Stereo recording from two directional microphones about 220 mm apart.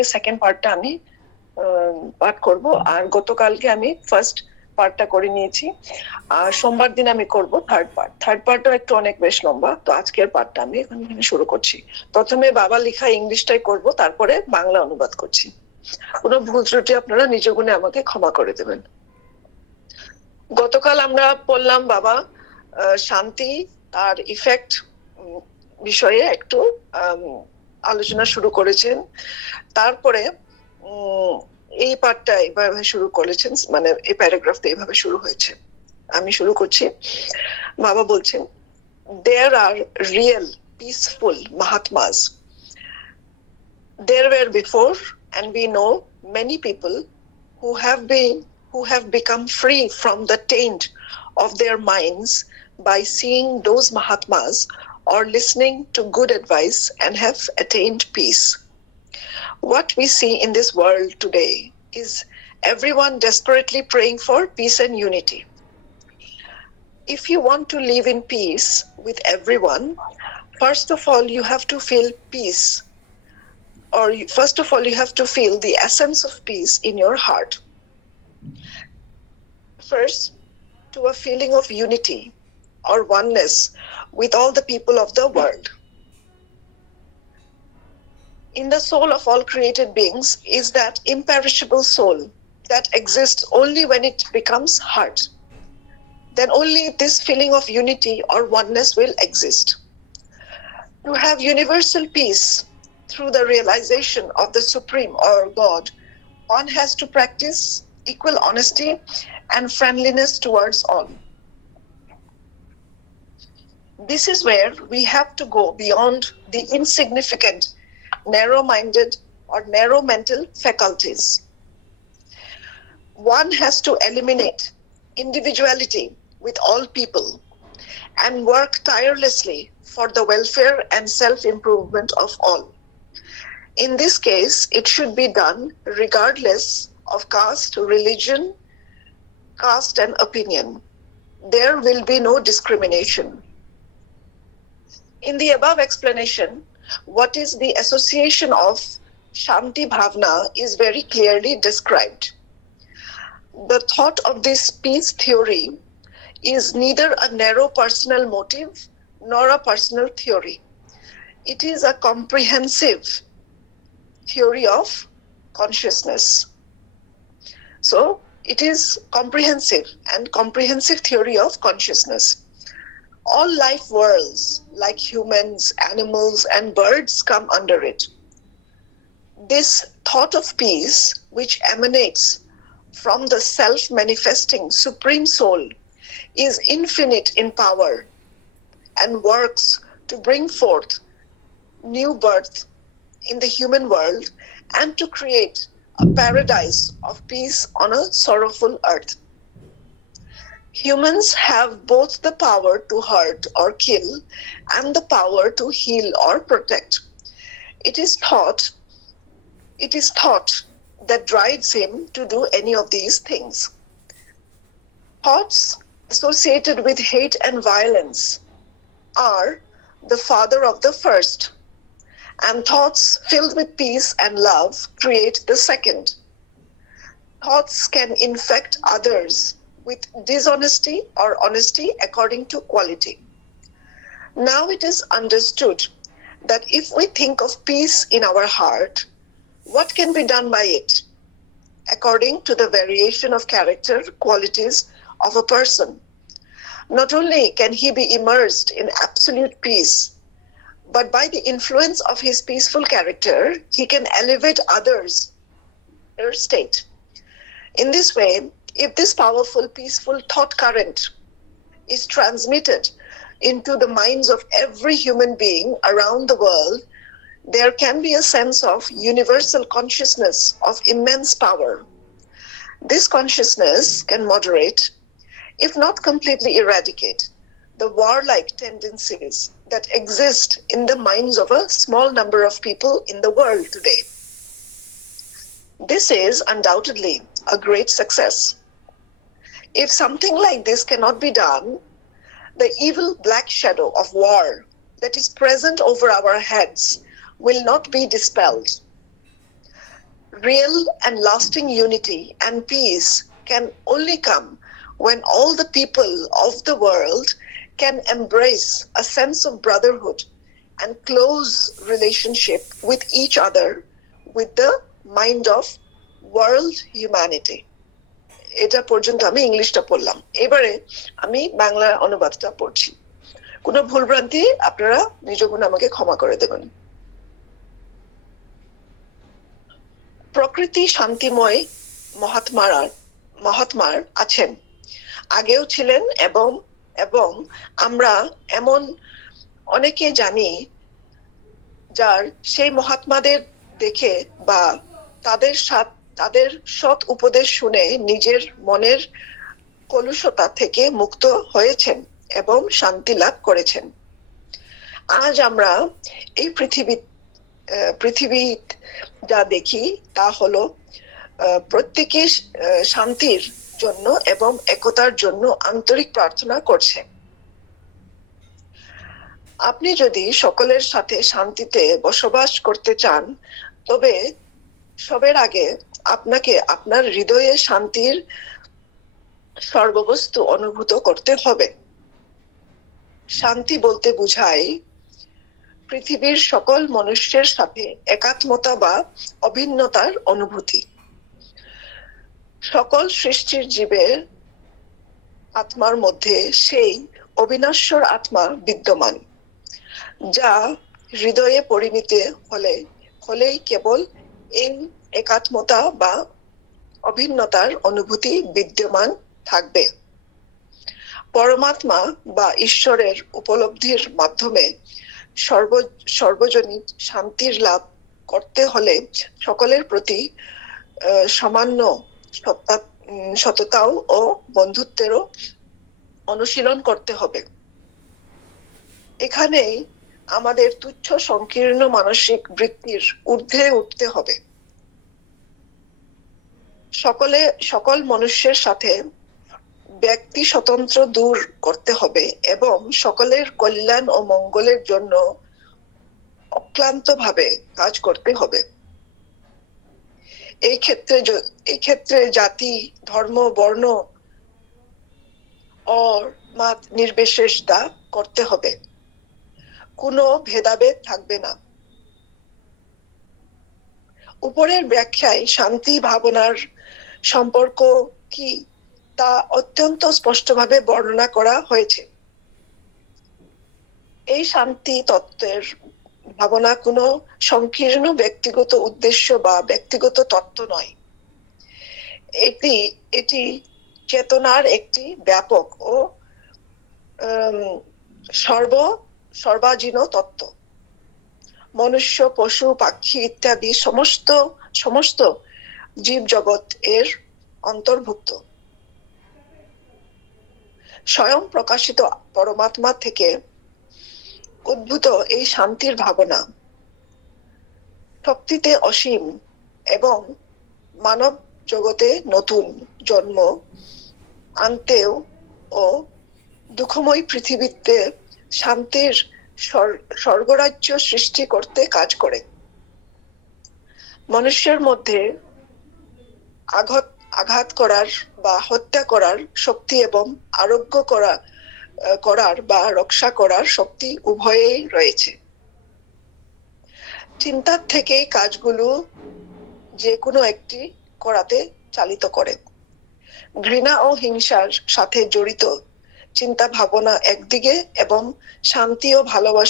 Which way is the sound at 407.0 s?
50° left (ahead or behind).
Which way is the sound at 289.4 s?
45° left (ahead or behind).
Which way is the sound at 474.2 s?
45° left (ahead or behind).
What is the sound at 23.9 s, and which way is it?
A woman's voice, 45° left (ahead or behind).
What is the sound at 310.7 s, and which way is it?
Speech, 45° left (ahead or behind).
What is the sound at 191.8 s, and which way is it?
A woman's voice, 45° left (ahead or behind).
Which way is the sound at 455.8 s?
45° left (ahead or behind).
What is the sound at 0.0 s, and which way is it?
Speech, 45° left (ahead or behind).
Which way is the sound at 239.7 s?
45° left (ahead or behind).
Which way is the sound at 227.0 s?
45° left (ahead or behind).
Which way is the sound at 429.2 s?
45° left (ahead or behind).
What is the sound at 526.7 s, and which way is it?
A woman's voice, 45° left (ahead or behind).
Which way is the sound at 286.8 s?
45° left (ahead or behind).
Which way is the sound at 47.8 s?
45° left (ahead or behind).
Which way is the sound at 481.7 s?
45° left (ahead or behind).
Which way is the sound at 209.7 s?
45° left (ahead or behind).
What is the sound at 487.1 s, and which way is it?
Speech, 45° left (ahead or behind).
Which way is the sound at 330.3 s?
45° left (ahead or behind).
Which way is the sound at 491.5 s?
45° left (ahead or behind).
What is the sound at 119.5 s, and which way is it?
A woman's voice, 45° left (ahead or behind).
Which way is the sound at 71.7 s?
45° left (ahead or behind).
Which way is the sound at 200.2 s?
45° left (ahead or behind).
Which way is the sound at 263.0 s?
45° left (ahead or behind).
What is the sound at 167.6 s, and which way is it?
A woman's voice, 45° left (ahead or behind).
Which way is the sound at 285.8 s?
45° left (ahead or behind).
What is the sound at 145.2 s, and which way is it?
A woman's voice, 45° left (ahead or behind).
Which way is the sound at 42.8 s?
50° left (ahead or behind).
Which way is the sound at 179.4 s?
45° left (ahead or behind).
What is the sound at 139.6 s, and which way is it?
A woman's voice, 45° left (ahead or behind).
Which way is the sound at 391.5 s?
50° left (ahead or behind).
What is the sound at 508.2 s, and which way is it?
A woman's voice, 45° left (ahead or behind).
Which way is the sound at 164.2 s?
45° left (ahead or behind).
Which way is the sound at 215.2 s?
45° left (ahead or behind).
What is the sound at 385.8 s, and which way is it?
Speech, 45° left (ahead or behind).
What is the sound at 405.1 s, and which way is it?
Speech, 45° left (ahead or behind).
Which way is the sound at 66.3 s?
50° left (ahead or behind).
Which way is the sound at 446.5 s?
45° left (ahead or behind).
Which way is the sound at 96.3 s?
50° left (ahead or behind).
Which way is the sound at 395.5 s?
45° left (ahead or behind).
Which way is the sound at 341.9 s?
45° left (ahead or behind).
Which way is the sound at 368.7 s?
45° left (ahead or behind).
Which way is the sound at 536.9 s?
45° left (ahead or behind).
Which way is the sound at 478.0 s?
45° left (ahead or behind).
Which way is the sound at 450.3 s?
45° left (ahead or behind).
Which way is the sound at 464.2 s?
45° left (ahead or behind).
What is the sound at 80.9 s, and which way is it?
A woman's voice, 45° left (ahead or behind).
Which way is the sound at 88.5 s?
45° left (ahead or behind).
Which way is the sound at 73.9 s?
50° left (ahead or behind).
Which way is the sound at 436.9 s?
45° left (ahead or behind).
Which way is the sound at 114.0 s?
45° left (ahead or behind).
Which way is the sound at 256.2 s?
45° left (ahead or behind).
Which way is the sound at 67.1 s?
45° left (ahead or behind).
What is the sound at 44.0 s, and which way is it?
A woman's voice, 45° left (ahead or behind).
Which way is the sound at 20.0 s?
45° left (ahead or behind).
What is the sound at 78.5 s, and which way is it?
Owl, 45° left (ahead or behind).